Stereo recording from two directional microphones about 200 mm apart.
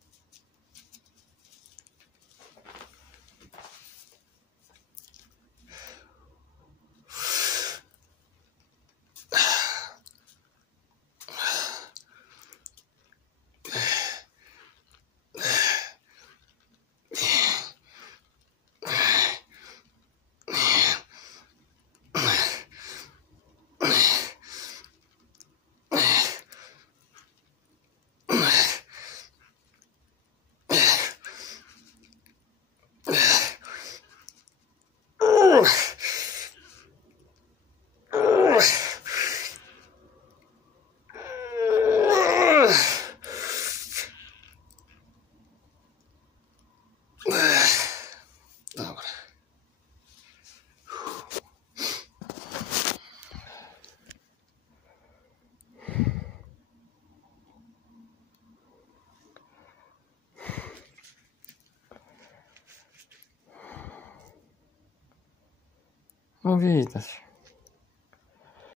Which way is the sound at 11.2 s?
15° right (ahead or behind).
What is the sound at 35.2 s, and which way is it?
Wail, 15° right (ahead or behind).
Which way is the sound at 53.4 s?
10° left (ahead or behind).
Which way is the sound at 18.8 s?
15° right (ahead or behind).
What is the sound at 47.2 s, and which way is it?
Gasp, 15° right (ahead or behind).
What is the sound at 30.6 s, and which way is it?
Throat clearing, 15° right (ahead or behind).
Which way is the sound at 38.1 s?
15° right (ahead or behind).